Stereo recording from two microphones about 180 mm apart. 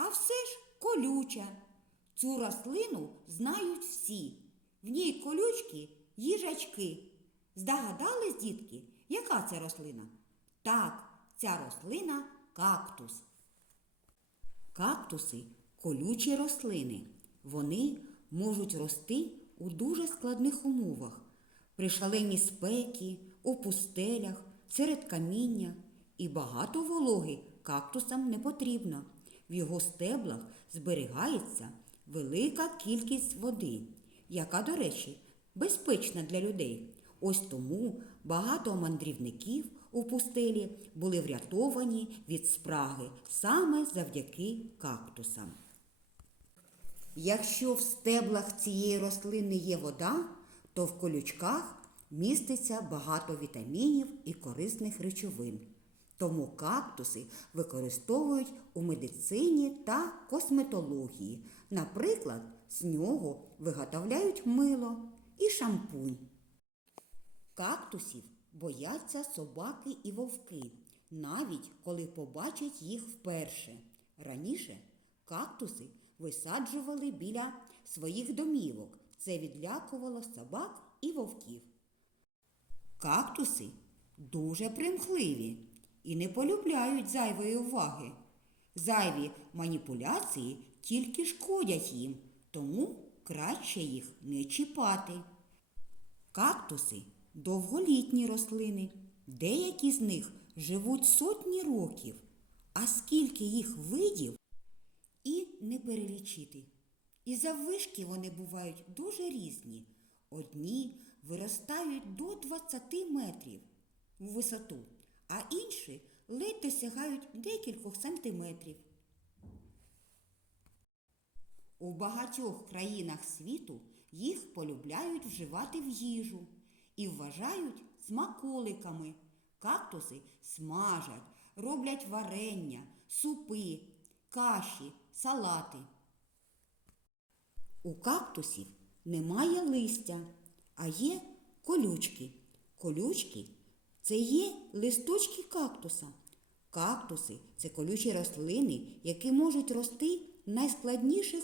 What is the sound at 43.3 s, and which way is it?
A woman's voice, 30° right (ahead or behind).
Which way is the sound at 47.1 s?
15° right (ahead or behind).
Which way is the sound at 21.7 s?
30° right (ahead or behind).